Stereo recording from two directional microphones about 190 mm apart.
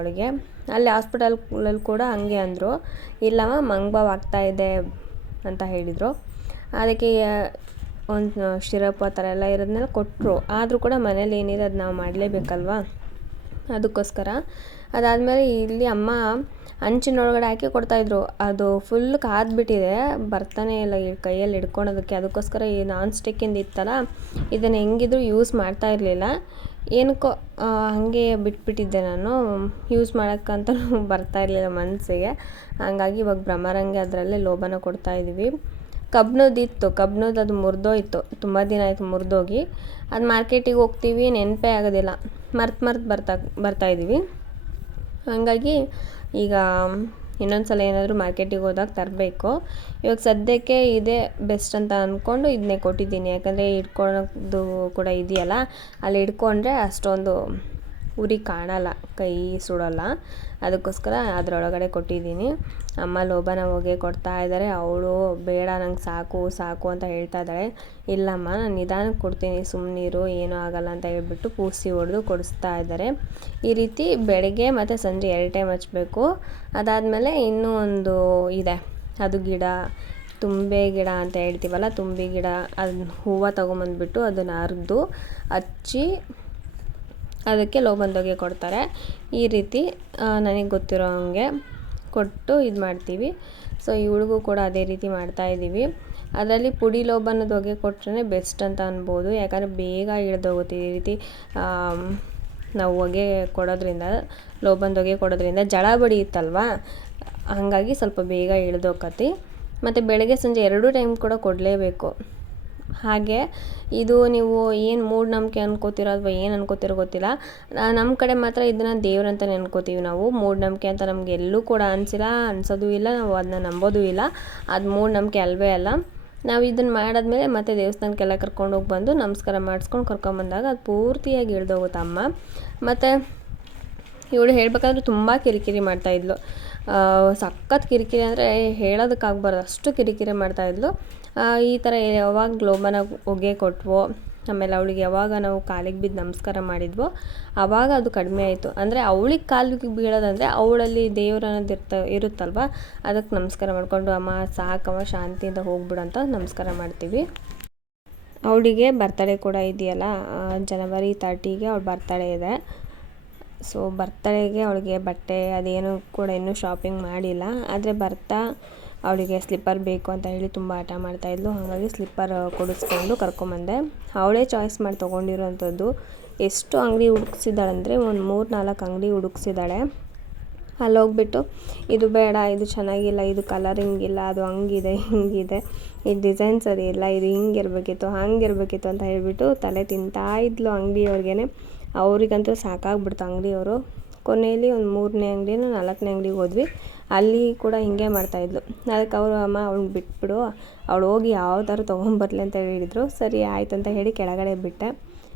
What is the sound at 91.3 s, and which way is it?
Speech, 30° right (ahead or behind).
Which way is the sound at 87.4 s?
30° right (ahead or behind).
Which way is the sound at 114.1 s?
20° right (ahead or behind).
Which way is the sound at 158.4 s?
35° right (ahead or behind).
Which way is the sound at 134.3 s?
25° right (ahead or behind).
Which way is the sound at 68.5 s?
20° right (ahead or behind).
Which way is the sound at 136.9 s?
25° right (ahead or behind).